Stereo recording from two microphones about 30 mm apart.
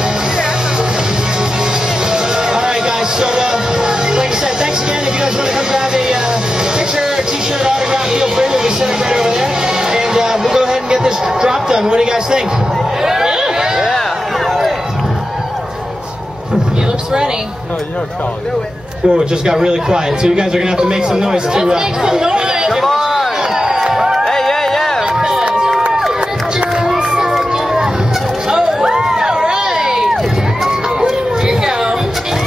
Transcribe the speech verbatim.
All right, guys. So, uh, like I said, thanks again. If you guys want to come grab a uh, picture, a t-shirt, autograph, feel free. We'll be sitting right over there. And uh, we'll go ahead and get this drop done. What do you guys think? Yeah. Yeah. He looks ready. Oh, you don't call it. Whoa, it just got really quiet. So you guys are going to have to make some noise to... Uh, Let's make some noise! Come on! Hey, yeah, yeah! Oh, all right! Here you go.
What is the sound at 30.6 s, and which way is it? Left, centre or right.
Music, centre.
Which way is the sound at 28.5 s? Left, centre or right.
Centre.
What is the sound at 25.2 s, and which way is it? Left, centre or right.
Run, centre.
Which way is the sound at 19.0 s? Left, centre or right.
Right.